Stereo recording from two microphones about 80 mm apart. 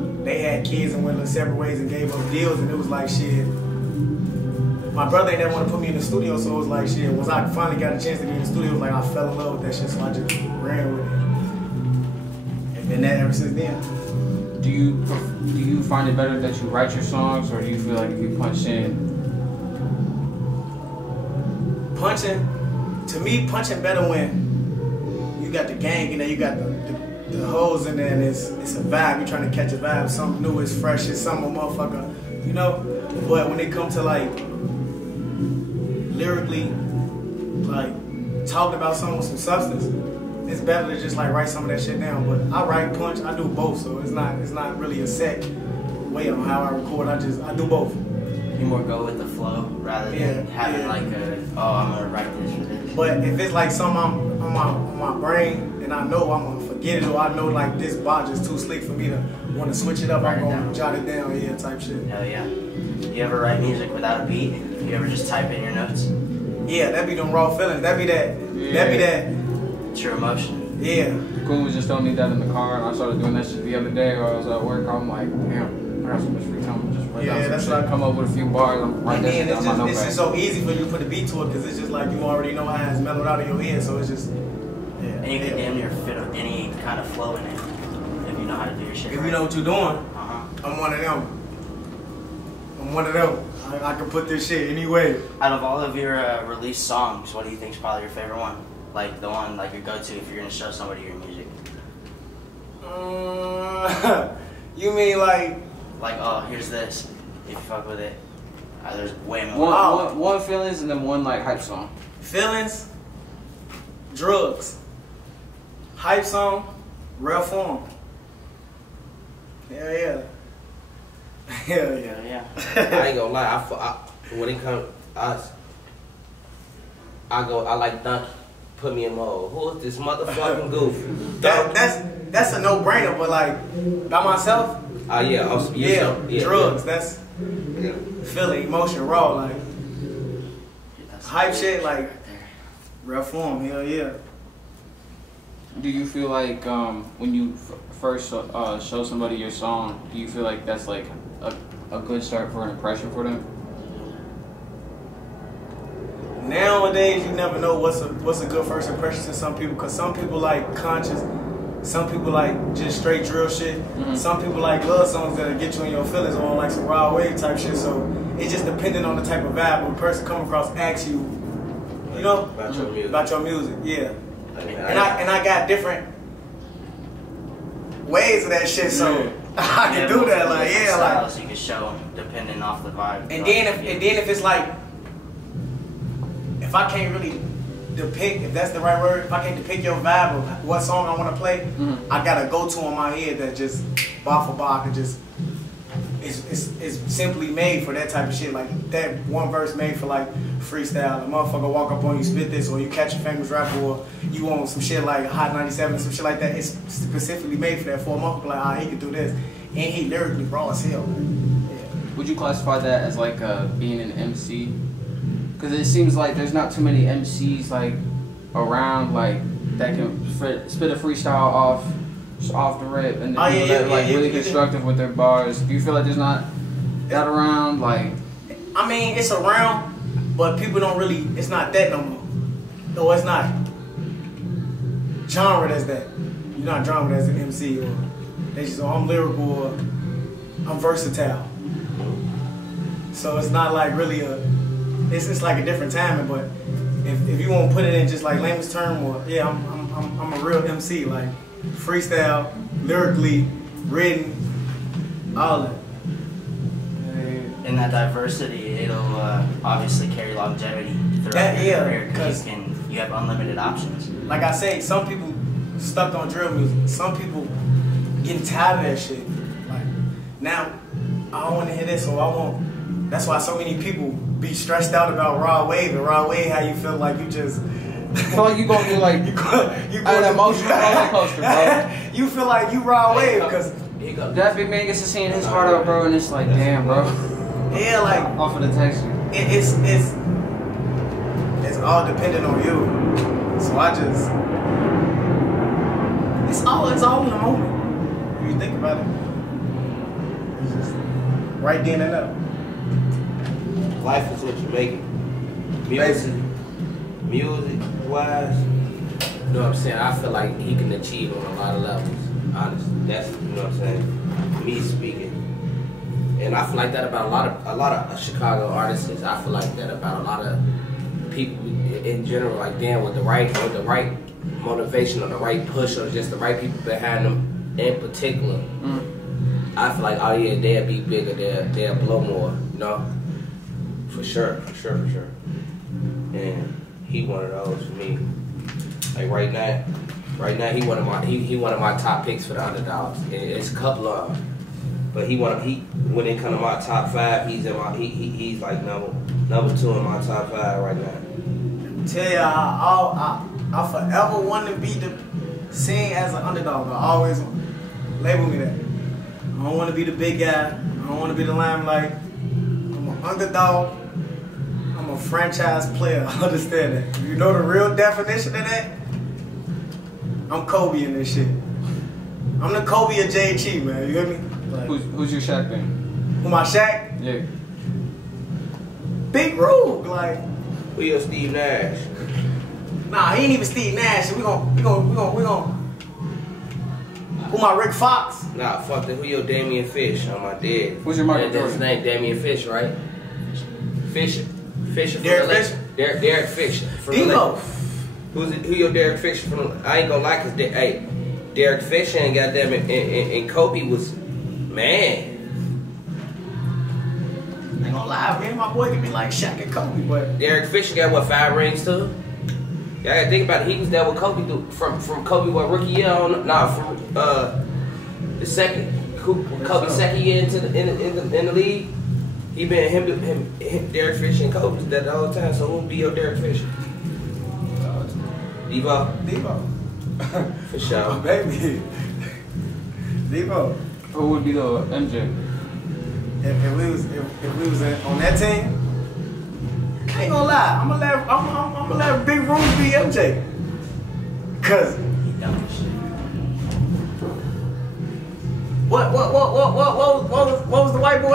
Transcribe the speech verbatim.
they had kids and went their separate ways and gave up deals, and it was like, shit, my brother ain't never want to put me in the studio, so it was like, shit, once I finally got a chance to be in the studio, it was like I fell in love with that shit, so I just ran with it. And been that ever since then. Do you do you find it better that you write your songs, or do you feel like if you punch in? Punching, to me, punching better when you got the gang in there, you got the, the, the hoes in there, and it's, it's a vibe. You're trying to catch a vibe, something new, it's fresh, it's something motherfucker, you know? But when it comes to like, lyrically, like, talking about something with some substance, it's better to just like write some of that shit down. But I write, punch, I do both, so it's not it's not really a set way on how I record. I just I do both. You more go with the flow rather than yeah, having yeah. like a oh I'm gonna write this for this. But if it's like something I'm, on my on my brain and I know I'm gonna forget it, or I know like this bar is too slick for me to want to switch it up, write I'm gonna down. jot it down, yeah, type shit. Hell yeah. You ever write music without a beat? You ever just type in your notes? Yeah, that be them raw feelings. That be that. Yeah. That be that. It's your emotion. Yeah. Cool, we just don't need that in the car, and I started doing that shit the other day while I was at work. I'm like, damn, I got so much free time. Just write yeah, down that's like come up with a few bars. I'm right there. It's just, it's just so easy for you to put a beat to it, because it's just like you already know how it's mellowed out of your head, so it's just. Yeah. And you can damn near fit any kind of flow in it if you know how to do your shit. If right. you know what you're doing, uh-huh. I'm one of them. I'm one of them. I, I can put this shit anyway. Out of all of your uh, released songs, what do you think is probably your favorite one? Like the one, like your go-to if you're gonna show somebody your music. Uh, you mean like? Like, oh, here's this. If you fuck with it, uh, there's way more. One, oh. one, one feelings and then one like hype song. Feelings, drugs. Hype song, Rare Form. Yeah, yeah. Hell yeah, yeah. I ain't gonna lie. I, I when it comes us, I go. I like Dunky. Put me in mode. Who is this motherfucking goof? That, that's that's a no-brainer. But like by myself. Oh uh, yeah, also, yeah, yeah, yeah, drugs. Yeah. That's yeah. feeling, emotion, raw. Like yeah, hype shit. Like right Rare Form. Hell yeah. Do you feel like um, when you f first uh, show somebody your song, do you feel like that's like a, a good start for an impression for them? Nowadays, you never know what's a what's a good first impression to some people, because some people like conscious, some people like just straight drill shit, mm-hmm. some people like love songs that'll get you in your feelings or like some raw wave type shit. So it's just depending on the type of vibe when a person come across asks you, you know, about your music. About your music, yeah. I mean, and I and I got different ways of that shit, so yeah. I can yeah, do that. Like yeah, like so you can show them depending off the vibe. And then if and then if it's like. If I can't really depict, if that's the right word, if I can't depict your vibe of what song I want to play, mm-hmm. I got a go-to in my head that just bar for bar, I can just, it's, it's, it's simply made for that type of shit. Like that one verse made for like freestyle. A motherfucker walk up on you, spit this, or you catch a famous rapper, or you want some shit like Hot ninety-seven, some shit like that. It's specifically made for that. For a motherfucker like, ah, he can do this. And he lyrically raw as hell. Yeah. Would you classify that as like uh, being an M C? Because it seems like there's not too many M Cs like around like that can spit a freestyle off off the rip and then oh, yeah, that yeah, like yeah, really yeah, constructive yeah. with their bars. Do you feel like there's not that around? Like I mean, it's around, but people don't really, it's not that no more. No, it's not genre that's that. You're not genre as an M C, or they just, oh, I'm lyrical, or I'm versatile. So it's not like really a, it's it's like a different timing. But if if you want to put it in just like layman's term, or yeah, I'm I'm I'm, I'm a real M C, like freestyle, lyrically, written, all that. And that diversity, it'll uh, obviously carry longevity throughout that, your yeah, career because you can you have unlimited options. Like I say, some people stuck on drill music. Some people getting tired of that shit. Like now, I don't want to hear this, so I won't. That's why so many people be stressed out about Rod Wave and Rod Wave. How you feel like you just. So you gonna be like you go, you go an emotional roller coaster, bro. You feel like you Rod Wave because that big man gets to seeing his heart out, bro, and it's like, damn, bro. Yeah, like off of the texture. It, it's it's it's all dependent on you. So I just it's all it's all in the moment. If you think about it, it's just right then and there. Life is what you make it. Music, music wise. You know what I'm saying? I feel like he can achieve on a lot of levels. Honestly, that's you know what I'm saying. Me speaking. And I feel like that about a lot of a lot of Chicago artists. I feel like that about a lot of people in general. Like damn, with the right, with the right motivation or the right push or just the right people behind them in particular, mm. I feel like oh yeah, they'll be bigger. They'll they'll blow more. You know, for sure, for sure, for sure. And he one of those for me. Like right now, right now he one of my he he one of my top picks for the underdogs. And it's a couple of them. But he want he when it come to my top five, he's in my he, he he's like number number two in my top five right now. Tell you, I I I forever want to be the sing as an underdog. I always label me that. I don't want to be the big guy. I don't want to be the limelight. I'm an underdog. I'm a franchise player. Understand that? You know the real definition of that? I'm Kobe in this shit. I'm the Kobe of J H E, man. You hear me? Like, who's, who's your Shaq thing? Who my Shaq? Yeah. Big Rube, like. Who your Steve Nash? Nah, he ain't even Steve Nash. We gon' we gon' we gon' we gon' Who my Rick Fox? Nah, fuck that. Who your Damian Fish on my dead? Who's your Michael Jordan? That's his name, Damian Fish, right? Fisher. Fisher. Derek Fisher. Derek Derek Fisher. Debo. Who's it, who your Derek Fisher from? I ain't gonna lie, cause De hey, Derek Fisher and goddamn it, and, and, and Kobe was. Man, I ain't gonna lie, man. My boy can be like Shaq and Kobe, but Derek Fisher got what five rings too? Y'all gotta think about it. He was there with Kobe through, from from Kobe what rookie year on? Nah, from uh the second Kobe second year into the in the, in the, in the league. He been him, him him Derek Fisher and Kobe that the whole time. So who would be your Derek Fisher? Devo. Devo. For sure, oh, baby. Devo. Who would be the M J? If, if we was if, if we was in, on that team, I ain't gonna lie. I'm gonna let I'm, I'm, I'm gonna let Big Rube be M J. Cause what what what what what what what was what was the white boy?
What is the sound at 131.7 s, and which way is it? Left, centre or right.
A man's voice, centre.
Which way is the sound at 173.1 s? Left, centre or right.
Centre.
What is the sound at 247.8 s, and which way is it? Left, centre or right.
Speech, centre.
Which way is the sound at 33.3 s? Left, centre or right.
Centre.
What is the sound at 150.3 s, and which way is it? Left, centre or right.
A man's voice, centre.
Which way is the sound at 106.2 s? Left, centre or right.
Left.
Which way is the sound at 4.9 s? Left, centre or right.
Centre.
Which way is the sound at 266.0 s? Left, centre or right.
Centre.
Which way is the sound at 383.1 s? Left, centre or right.
Centre.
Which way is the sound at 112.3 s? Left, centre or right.
Centre.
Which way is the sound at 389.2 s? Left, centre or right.
Left.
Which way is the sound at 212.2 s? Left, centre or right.
Centre.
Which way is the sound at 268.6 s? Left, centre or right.
Centre.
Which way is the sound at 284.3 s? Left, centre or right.
Centre.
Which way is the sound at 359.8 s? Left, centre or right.
Centre.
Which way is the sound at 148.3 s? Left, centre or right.
Centre.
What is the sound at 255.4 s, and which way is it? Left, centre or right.
Speech, centre.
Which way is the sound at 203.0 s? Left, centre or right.
Centre.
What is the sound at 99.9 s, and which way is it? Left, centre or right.
A man's voice, left.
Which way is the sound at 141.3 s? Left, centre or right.
Centre.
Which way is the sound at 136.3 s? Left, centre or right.
Centre.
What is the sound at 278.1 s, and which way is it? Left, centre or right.
Speech, centre.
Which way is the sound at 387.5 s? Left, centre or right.
Centre.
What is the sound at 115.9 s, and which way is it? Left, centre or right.
Speech, centre.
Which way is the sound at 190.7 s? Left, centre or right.
Centre.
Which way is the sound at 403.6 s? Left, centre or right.
Left.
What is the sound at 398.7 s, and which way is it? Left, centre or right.
Speech, left.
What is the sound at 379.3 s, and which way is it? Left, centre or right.
A man's voice, centre.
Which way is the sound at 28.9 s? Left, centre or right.
Centre.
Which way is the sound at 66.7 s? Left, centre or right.
Centre.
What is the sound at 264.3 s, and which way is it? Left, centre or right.
Speech, centre.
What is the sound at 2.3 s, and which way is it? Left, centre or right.
Speech, centre.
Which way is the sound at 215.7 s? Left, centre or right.
Centre.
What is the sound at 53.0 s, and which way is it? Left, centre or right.
A man's voice, centre.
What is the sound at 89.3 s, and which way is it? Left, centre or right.
A man's voice, centre.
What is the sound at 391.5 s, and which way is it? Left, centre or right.
Speech, left.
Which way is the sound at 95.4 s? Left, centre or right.
Left.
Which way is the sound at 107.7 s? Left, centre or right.
Left.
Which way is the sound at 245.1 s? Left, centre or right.
Centre.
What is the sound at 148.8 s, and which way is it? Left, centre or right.
A man's voice, centre.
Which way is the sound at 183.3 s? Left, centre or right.
Centre.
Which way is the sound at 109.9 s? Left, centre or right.
Centre.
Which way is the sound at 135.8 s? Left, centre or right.
Centre.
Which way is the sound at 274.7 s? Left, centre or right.
Centre.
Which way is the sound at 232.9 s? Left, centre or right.
Centre.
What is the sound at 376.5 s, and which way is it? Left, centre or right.
A man's voice, centre.